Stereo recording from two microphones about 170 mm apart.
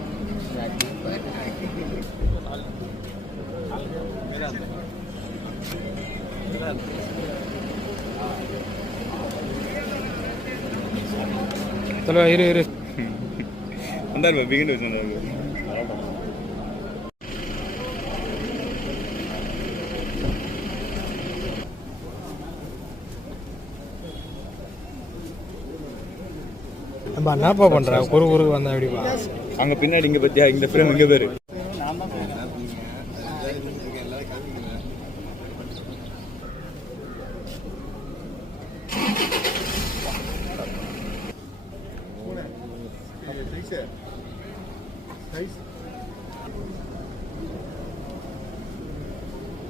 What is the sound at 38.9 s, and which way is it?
Vehicle, 55° left (ahead or behind).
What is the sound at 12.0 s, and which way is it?
Speech, 5° left (ahead or behind).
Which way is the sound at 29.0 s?
50° left (ahead or behind).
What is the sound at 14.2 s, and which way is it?
Speech, 75° left (ahead or behind).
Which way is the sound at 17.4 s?
55° left (ahead or behind).